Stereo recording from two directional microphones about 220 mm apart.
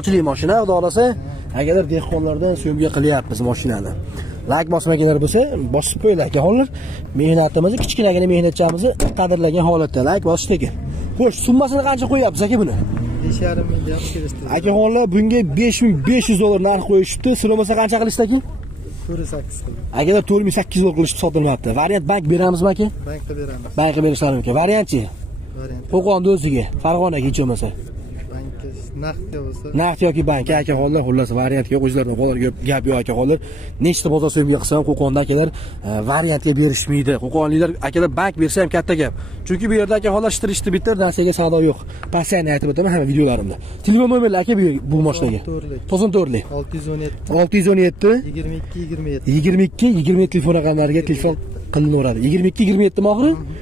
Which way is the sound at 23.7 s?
30° right (ahead or behind).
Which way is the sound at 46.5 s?
30° left (ahead or behind).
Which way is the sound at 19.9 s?
30° right (ahead or behind).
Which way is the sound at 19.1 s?
55° left (ahead or behind).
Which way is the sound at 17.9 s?
25° right (ahead or behind).